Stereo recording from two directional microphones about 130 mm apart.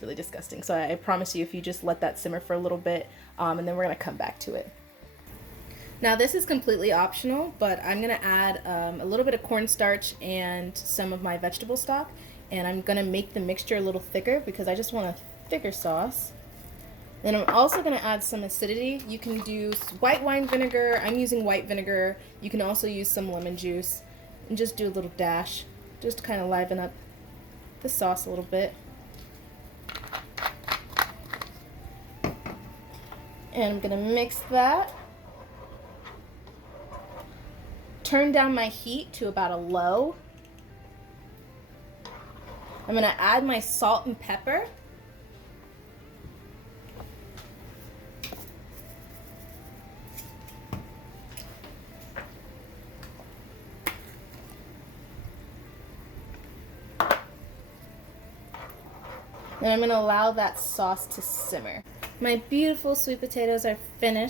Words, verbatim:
really disgusting. So I, I promise you, if you just let that simmer for a little bit, um, and then we're gonna come back to it. Now this is completely optional, but I'm gonna add um, a little bit of cornstarch and some of my vegetable stock, and I'm gonna make the mixture a little thicker because I just want a thicker sauce. Then I'm also gonna add some acidity. You can do white wine vinegar. I'm using white vinegar. You can also use some lemon juice, and just do a little dash, just to kind of liven up the sauce a little bit. And I'm gonna mix that. Turn down my heat to about a low. I'm gonna add my salt and pepper. Then I'm gonna allow that sauce to simmer. My beautiful sweet potatoes are finished.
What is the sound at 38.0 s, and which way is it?
A woman's voice, 45° right (ahead or behind).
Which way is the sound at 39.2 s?
40° right (ahead or behind).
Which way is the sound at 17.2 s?
50° right (ahead or behind).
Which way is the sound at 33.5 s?
45° right (ahead or behind).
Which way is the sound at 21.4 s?
90° right.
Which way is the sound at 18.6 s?
90° right.